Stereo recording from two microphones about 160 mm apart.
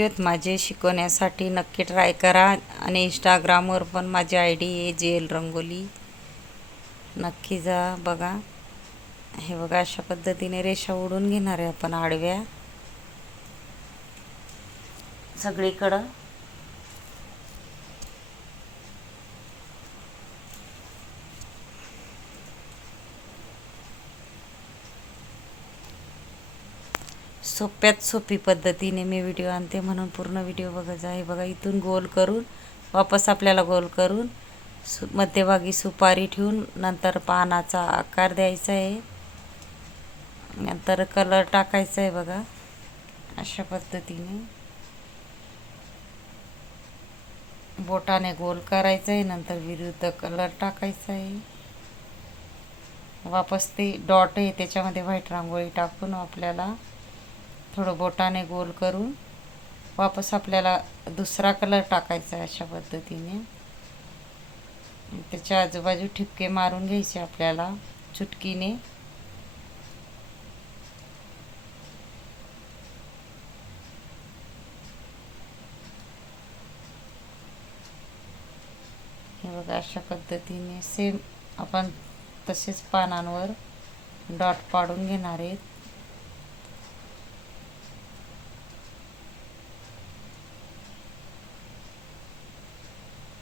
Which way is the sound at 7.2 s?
Centre (ahead or behind).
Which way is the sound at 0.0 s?
Centre (ahead or behind).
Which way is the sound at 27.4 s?
5° left (ahead or behind).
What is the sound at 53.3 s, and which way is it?
A woman's voice, 5° left (ahead or behind).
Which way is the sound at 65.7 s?
Centre (ahead or behind).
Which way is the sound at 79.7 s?
5° left (ahead or behind).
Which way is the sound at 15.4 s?
Centre (ahead or behind).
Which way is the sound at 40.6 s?
5° left (ahead or behind).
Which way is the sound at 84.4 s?
10° left (ahead or behind).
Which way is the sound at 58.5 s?
25° left (ahead or behind).